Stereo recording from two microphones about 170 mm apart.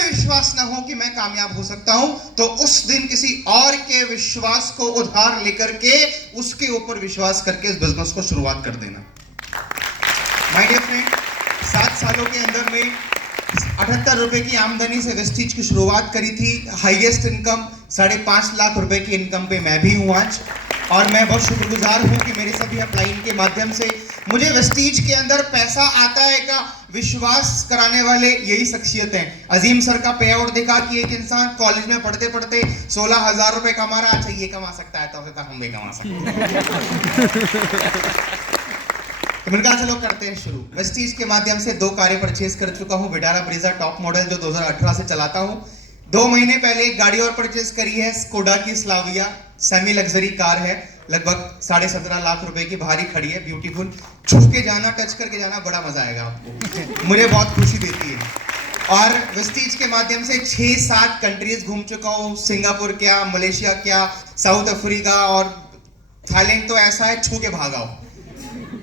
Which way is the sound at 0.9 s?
50° right (ahead or behind).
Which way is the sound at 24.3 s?
45° right (ahead or behind).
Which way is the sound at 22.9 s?
40° right (ahead or behind).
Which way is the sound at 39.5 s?
40° right (ahead or behind).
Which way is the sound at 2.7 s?
50° right (ahead or behind).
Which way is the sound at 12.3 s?
45° right (ahead or behind).